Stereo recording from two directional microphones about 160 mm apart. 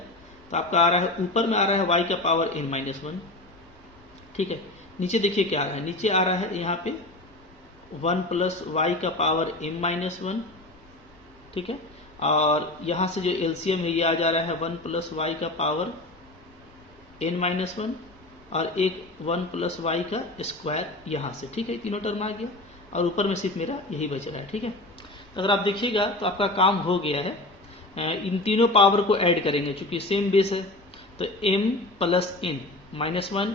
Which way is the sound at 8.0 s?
45° left (ahead or behind).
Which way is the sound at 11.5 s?
35° left (ahead or behind).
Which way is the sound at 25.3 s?
30° left (ahead or behind).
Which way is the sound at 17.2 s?
40° left (ahead or behind).